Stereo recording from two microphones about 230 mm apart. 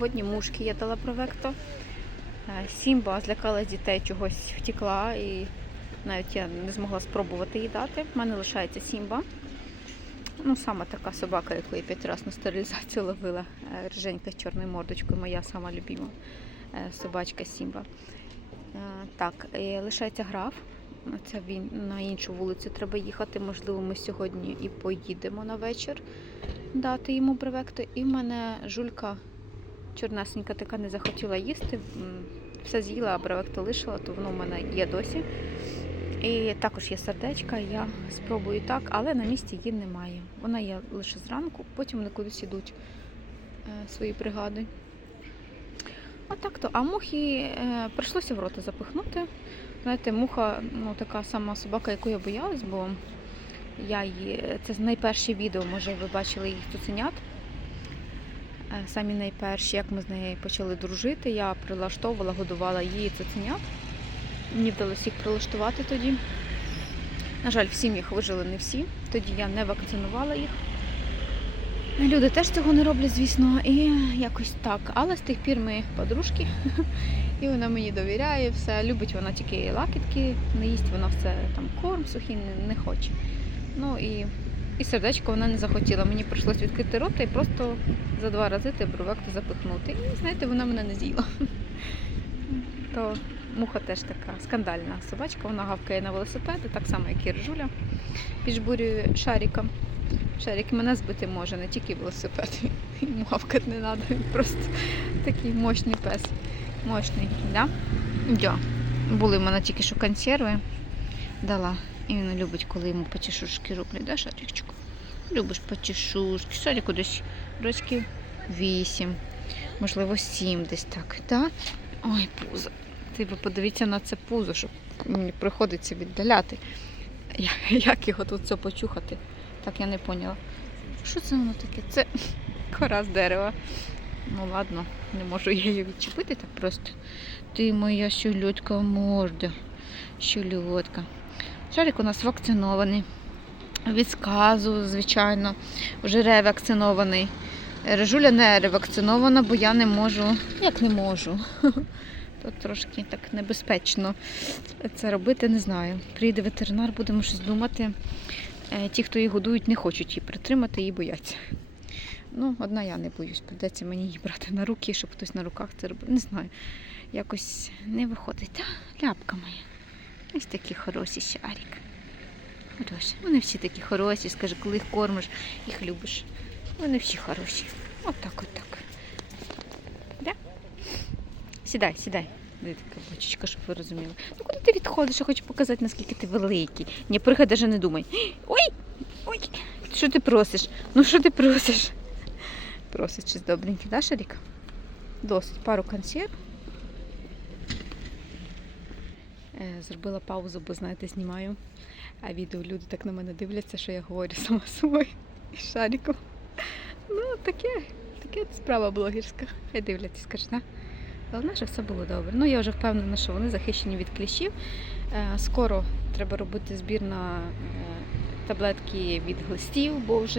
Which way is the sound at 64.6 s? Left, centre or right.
Centre.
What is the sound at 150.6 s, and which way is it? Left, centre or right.
Speech, left.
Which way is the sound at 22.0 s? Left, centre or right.
Centre.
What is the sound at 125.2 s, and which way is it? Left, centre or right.
Speech, centre.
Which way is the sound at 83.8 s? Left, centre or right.
Centre.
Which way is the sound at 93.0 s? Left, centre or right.
Centre.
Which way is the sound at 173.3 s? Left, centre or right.
Centre.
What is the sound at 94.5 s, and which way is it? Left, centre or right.
Speech, centre.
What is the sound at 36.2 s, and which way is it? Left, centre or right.
Speech, centre.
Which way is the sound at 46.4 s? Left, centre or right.
Centre.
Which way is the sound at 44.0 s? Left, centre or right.
Centre.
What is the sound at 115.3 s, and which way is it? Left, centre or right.
Speech, centre.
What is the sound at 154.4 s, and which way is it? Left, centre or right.
Speech, centre.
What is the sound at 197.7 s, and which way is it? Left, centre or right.
Vehicle, left.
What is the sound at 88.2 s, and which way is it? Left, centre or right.
Speech, centre.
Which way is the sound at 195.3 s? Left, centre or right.
Centre.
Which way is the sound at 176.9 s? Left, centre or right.
Centre.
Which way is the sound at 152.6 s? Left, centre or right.
Centre.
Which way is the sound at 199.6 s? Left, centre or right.
Centre.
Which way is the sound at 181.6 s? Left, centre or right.
Centre.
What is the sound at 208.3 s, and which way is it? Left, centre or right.
Speech, centre.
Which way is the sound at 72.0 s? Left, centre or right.
Centre.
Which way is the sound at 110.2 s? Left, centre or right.
Centre.